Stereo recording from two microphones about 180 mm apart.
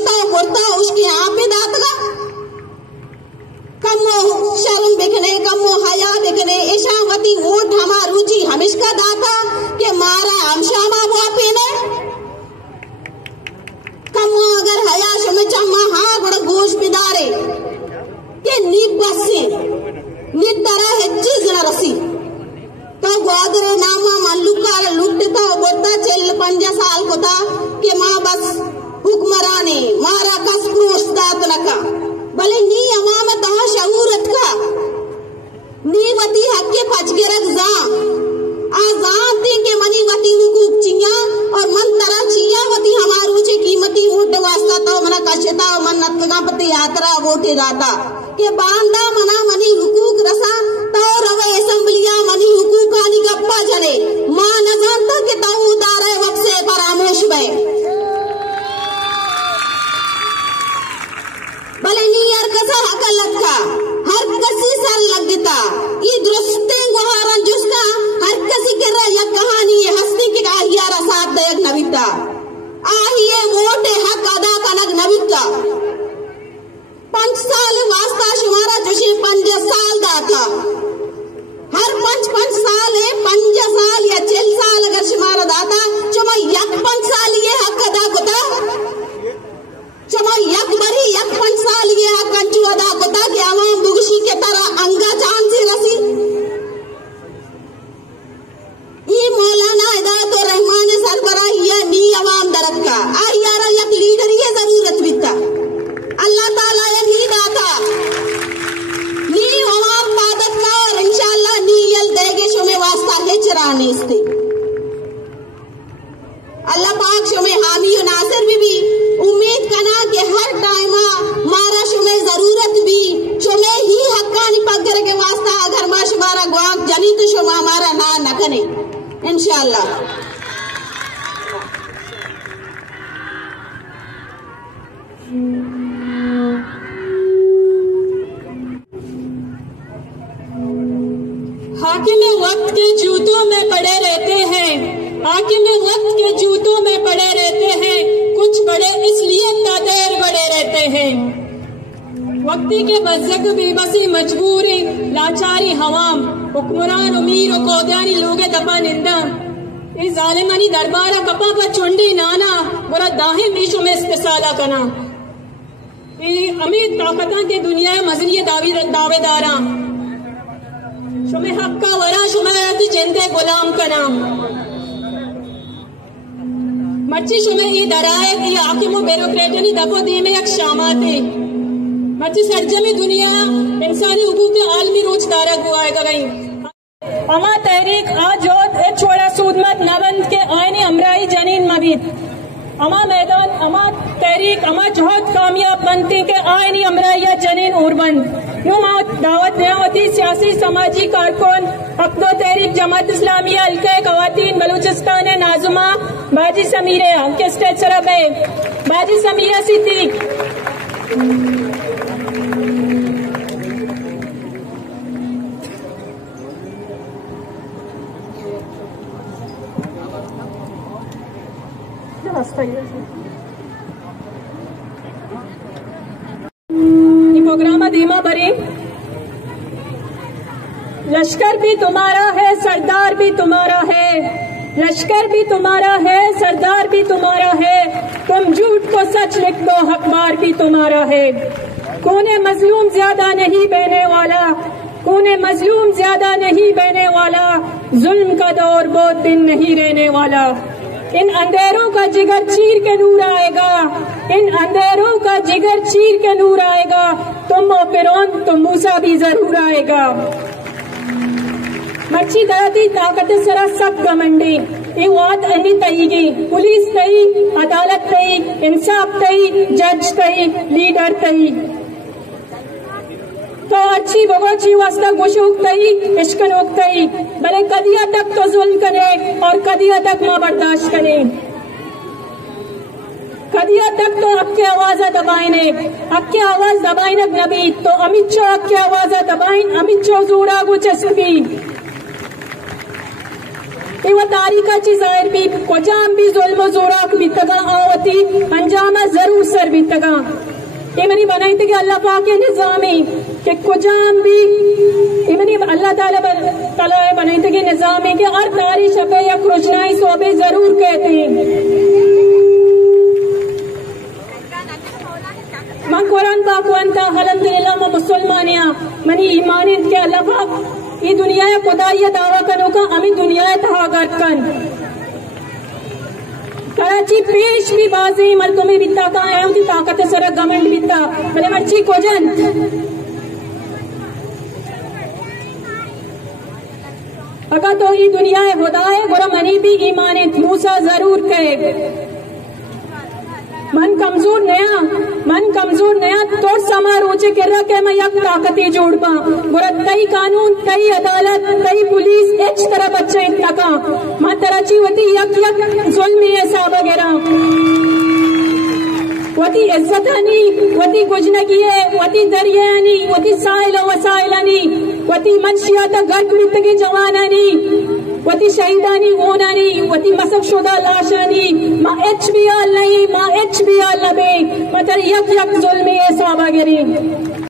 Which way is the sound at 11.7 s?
40° left (ahead or behind).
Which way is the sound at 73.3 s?
20° left (ahead or behind).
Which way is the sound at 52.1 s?
40° left (ahead or behind).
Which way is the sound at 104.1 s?
20° left (ahead or behind).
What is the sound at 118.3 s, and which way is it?
Music, 20° left (ahead or behind).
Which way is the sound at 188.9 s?
45° right (ahead or behind).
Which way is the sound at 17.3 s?
40° left (ahead or behind).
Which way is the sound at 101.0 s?
20° left (ahead or behind).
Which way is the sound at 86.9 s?
20° left (ahead or behind).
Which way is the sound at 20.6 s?
20° left (ahead or behind).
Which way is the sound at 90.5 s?
40° left (ahead or behind).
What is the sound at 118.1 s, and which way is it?
Music, 40° left (ahead or behind).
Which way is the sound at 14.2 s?
20° left (ahead or behind).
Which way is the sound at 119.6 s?
40° left (ahead or behind).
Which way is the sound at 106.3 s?
20° left (ahead or behind).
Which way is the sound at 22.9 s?
20° left (ahead or behind).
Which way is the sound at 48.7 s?
20° left (ahead or behind).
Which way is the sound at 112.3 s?
20° left (ahead or behind).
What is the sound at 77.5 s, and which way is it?
Speech, 20° left (ahead or behind).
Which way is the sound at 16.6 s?
45° left (ahead or behind).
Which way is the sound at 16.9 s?
20° left (ahead or behind).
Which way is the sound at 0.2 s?
40° left (ahead or behind).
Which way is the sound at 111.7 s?
20° left (ahead or behind).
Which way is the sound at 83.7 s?
40° left (ahead or behind).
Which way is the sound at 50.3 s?
20° left (ahead or behind).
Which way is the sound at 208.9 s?
40° right (ahead or behind).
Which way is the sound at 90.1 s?
20° left (ahead or behind).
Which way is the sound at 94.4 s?
20° left (ahead or behind).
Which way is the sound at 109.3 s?
20° left (ahead or behind).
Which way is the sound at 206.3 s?
45° right (ahead or behind).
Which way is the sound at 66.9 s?
20° left (ahead or behind).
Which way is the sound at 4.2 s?
20° left (ahead or behind).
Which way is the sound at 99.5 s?
40° left (ahead or behind).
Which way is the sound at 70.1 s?
20° left (ahead or behind).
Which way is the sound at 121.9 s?
20° left (ahead or behind).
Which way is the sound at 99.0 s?
20° left (ahead or behind).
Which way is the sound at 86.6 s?
40° left (ahead or behind).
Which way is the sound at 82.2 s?
20° left (ahead or behind).